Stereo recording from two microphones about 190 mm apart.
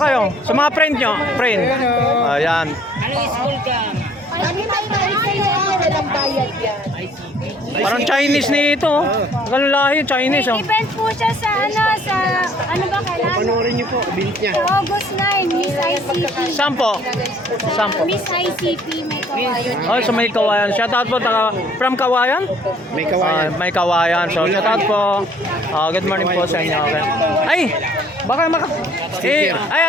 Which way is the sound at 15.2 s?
15° left (ahead or behind).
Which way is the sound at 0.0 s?
5° left (ahead or behind).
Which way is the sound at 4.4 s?
15° right (ahead or behind).